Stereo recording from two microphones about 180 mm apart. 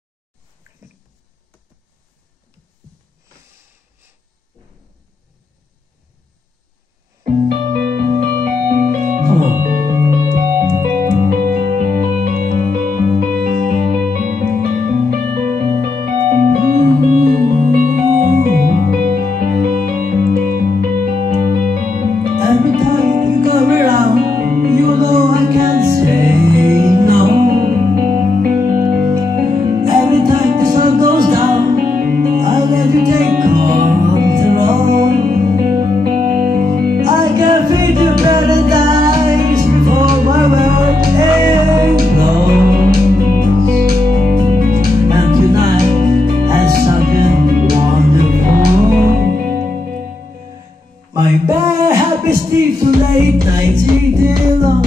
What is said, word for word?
My bad habits lead to late nights eating alone.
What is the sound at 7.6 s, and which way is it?
Music, 50° right (ahead or behind).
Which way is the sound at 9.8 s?
20° right (ahead or behind).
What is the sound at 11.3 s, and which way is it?
Music, 55° right (ahead or behind).